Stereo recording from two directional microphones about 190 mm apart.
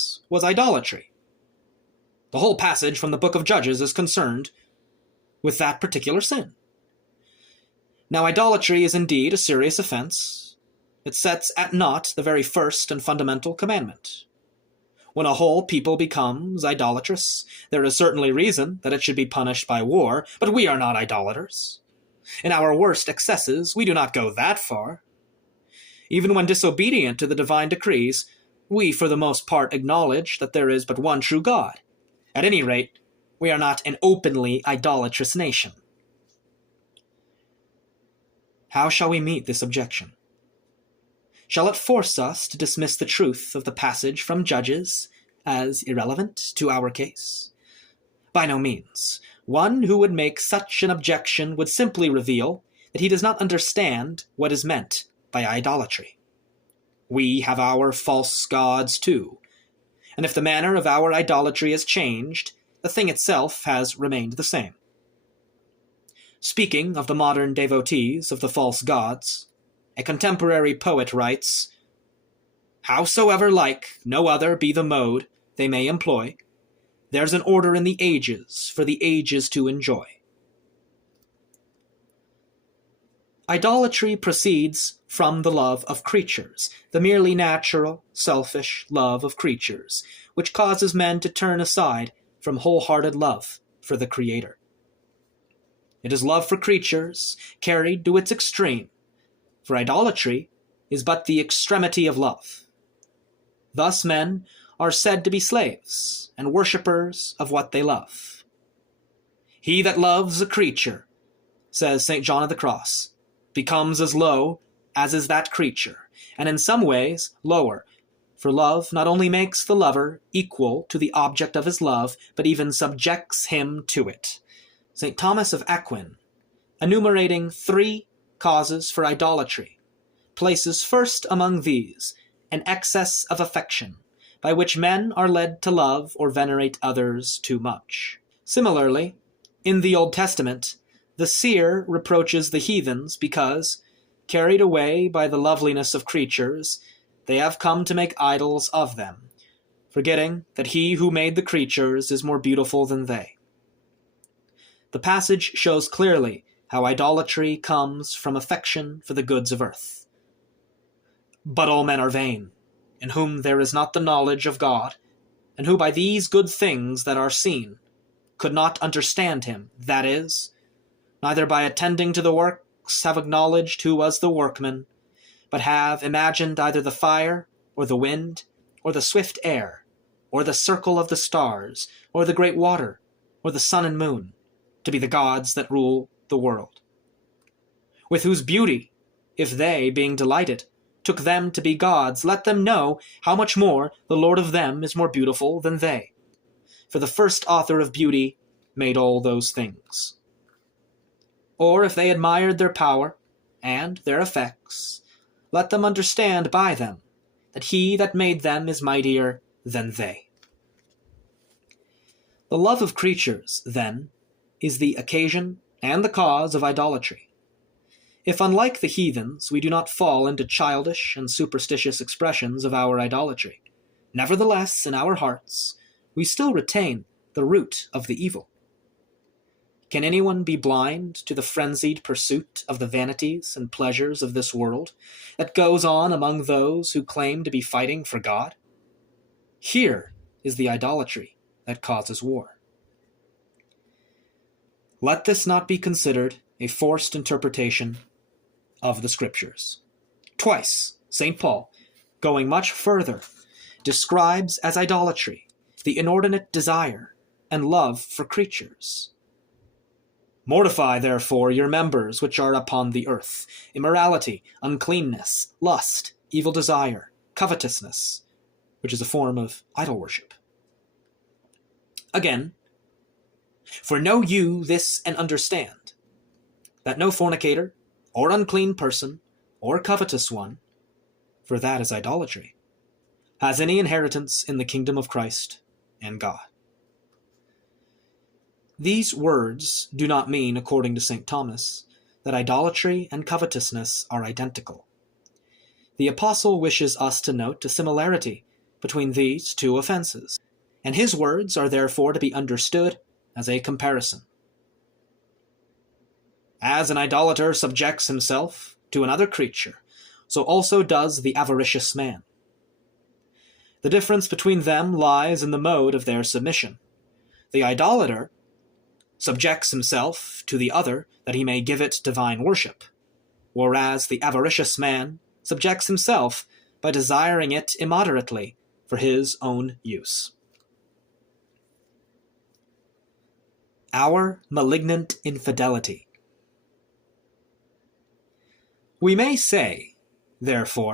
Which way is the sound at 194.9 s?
35° right (ahead or behind).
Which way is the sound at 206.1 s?
40° right (ahead or behind).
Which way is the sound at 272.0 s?
40° right (ahead or behind).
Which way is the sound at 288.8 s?
40° right (ahead or behind).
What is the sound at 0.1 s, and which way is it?
Speech, 40° right (ahead or behind).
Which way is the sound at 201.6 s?
35° right (ahead or behind).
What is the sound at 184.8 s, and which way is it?
Speech, 40° right (ahead or behind).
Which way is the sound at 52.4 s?
40° right (ahead or behind).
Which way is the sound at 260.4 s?
40° right (ahead or behind).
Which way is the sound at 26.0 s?
40° right (ahead or behind).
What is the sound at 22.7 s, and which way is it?
Speech, 40° right (ahead or behind).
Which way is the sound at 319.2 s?
40° right (ahead or behind).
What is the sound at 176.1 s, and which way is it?
Speech, 40° right (ahead or behind).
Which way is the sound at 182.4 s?
40° right (ahead or behind).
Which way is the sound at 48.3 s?
40° right (ahead or behind).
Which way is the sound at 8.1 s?
40° right (ahead or behind).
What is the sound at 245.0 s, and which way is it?
Speech, 45° right (ahead or behind).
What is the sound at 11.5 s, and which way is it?
Speech, 40° right (ahead or behind).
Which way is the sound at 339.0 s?
40° right (ahead or behind).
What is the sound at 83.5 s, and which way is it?
Speech, 40° right (ahead or behind).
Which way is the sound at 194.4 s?
Centre (ahead or behind).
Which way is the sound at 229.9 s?
40° right (ahead or behind).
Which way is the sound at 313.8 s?
40° right (ahead or behind).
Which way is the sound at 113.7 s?
40° right (ahead or behind).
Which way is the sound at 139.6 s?
40° right (ahead or behind).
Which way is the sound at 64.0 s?
40° right (ahead or behind).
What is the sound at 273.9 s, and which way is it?
Speech, 40° right (ahead or behind).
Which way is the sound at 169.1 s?
40° right (ahead or behind).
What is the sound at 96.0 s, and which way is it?
Speech, 40° right (ahead or behind).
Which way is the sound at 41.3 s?
40° right (ahead or behind).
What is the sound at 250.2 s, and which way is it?
Speech, 40° right (ahead or behind).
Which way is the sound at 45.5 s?
40° right (ahead or behind).